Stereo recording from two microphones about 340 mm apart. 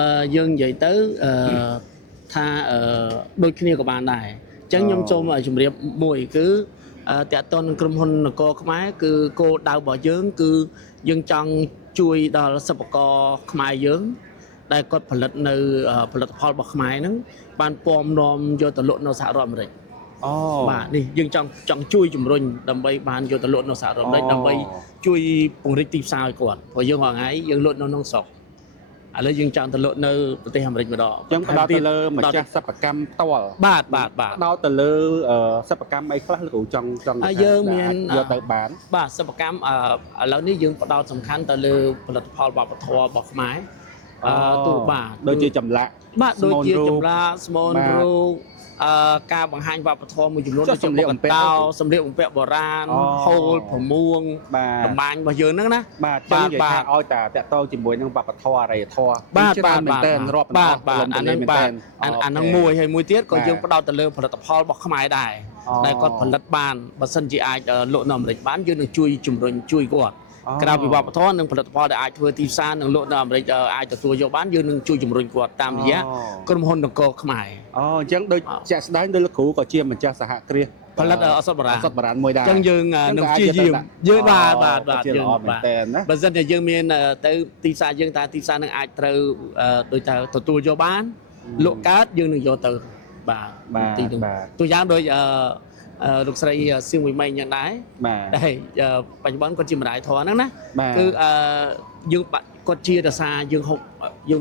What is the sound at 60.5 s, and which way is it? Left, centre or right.
Speech, left.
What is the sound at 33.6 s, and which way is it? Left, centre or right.
A man's voice, left.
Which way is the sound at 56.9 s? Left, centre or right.
Right.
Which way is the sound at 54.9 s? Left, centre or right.
Left.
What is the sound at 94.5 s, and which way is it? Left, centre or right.
A man's voice, left.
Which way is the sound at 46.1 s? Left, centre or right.
Left.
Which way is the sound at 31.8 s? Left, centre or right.
Centre.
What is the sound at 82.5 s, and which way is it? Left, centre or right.
A man's voice, left.